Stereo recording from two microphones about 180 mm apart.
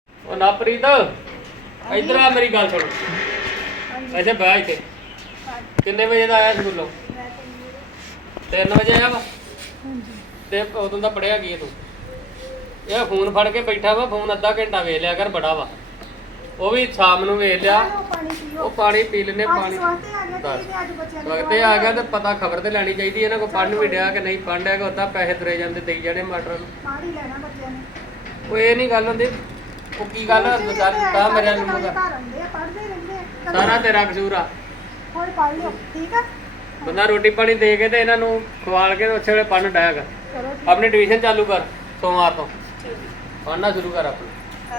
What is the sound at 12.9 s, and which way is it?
Speech, 5° right (ahead or behind).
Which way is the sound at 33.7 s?
15° right (ahead or behind).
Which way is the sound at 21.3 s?
25° right (ahead or behind).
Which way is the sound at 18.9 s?
20° right (ahead or behind).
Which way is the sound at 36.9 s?
5° right (ahead or behind).